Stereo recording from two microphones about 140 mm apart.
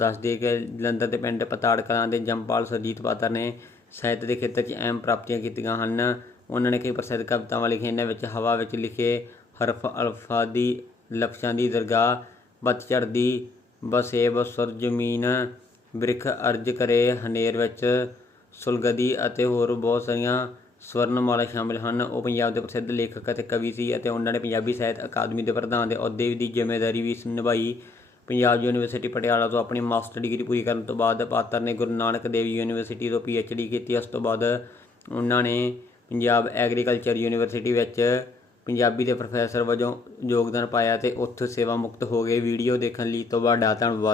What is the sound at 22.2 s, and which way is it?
Speech, 20° left (ahead or behind).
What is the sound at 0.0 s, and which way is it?
Speech, 20° left (ahead or behind).